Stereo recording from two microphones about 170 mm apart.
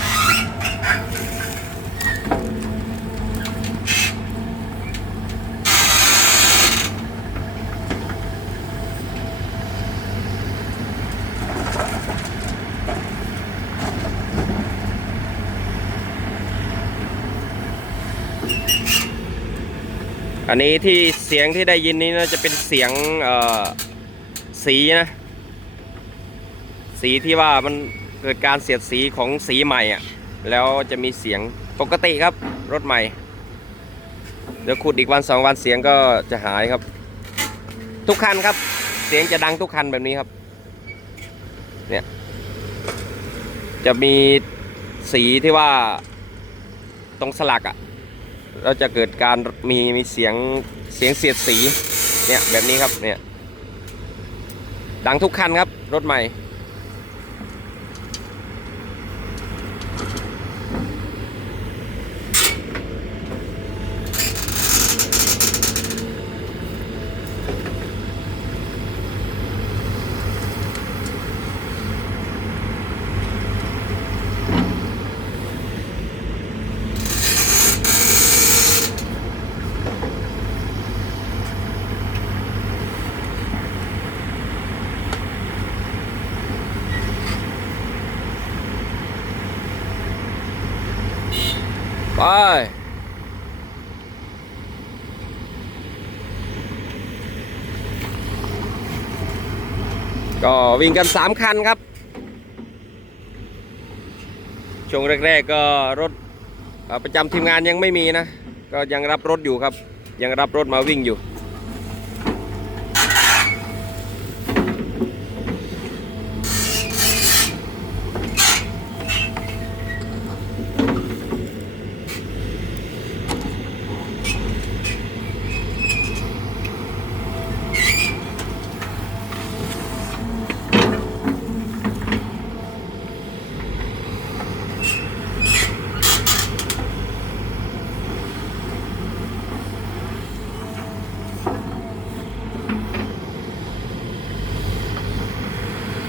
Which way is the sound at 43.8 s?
15° left (ahead or behind).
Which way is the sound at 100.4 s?
20° left (ahead or behind).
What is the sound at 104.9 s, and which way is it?
Speech, 10° left (ahead or behind).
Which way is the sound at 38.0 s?
20° left (ahead or behind).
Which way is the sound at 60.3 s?
20° right (ahead or behind).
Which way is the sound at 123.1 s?
40° right (ahead or behind).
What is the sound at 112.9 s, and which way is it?
Filing, 15° left (ahead or behind).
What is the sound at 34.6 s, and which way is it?
Speech, 15° left (ahead or behind).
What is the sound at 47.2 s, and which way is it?
Speech, 15° left (ahead or behind).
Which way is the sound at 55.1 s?
20° left (ahead or behind).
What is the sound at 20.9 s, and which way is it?
Speech, 10° left (ahead or behind).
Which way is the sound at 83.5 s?
15° right (ahead or behind).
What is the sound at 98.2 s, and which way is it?
Vehicle, 25° right (ahead or behind).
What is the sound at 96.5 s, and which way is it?
Vehicle, 35° right (ahead or behind).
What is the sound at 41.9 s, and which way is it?
Speech, 20° left (ahead or behind).